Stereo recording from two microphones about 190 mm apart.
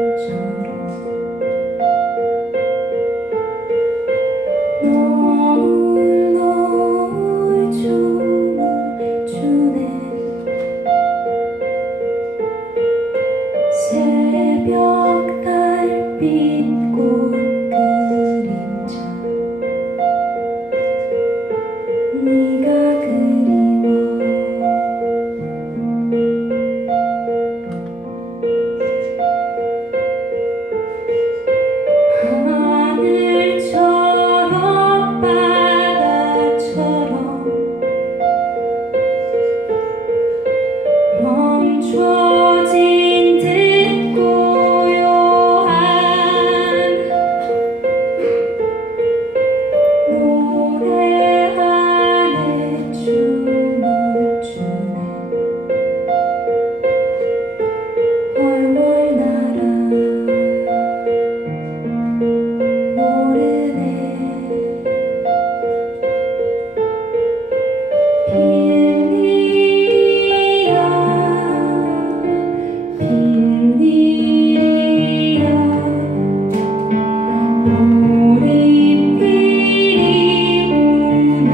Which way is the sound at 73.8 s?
40° right (ahead or behind).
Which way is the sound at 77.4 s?
35° right (ahead or behind).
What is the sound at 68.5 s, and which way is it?
Music, 40° right (ahead or behind).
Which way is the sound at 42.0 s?
35° right (ahead or behind).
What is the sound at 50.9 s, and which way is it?
Music, 40° right (ahead or behind).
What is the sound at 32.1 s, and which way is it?
Music, 40° right (ahead or behind).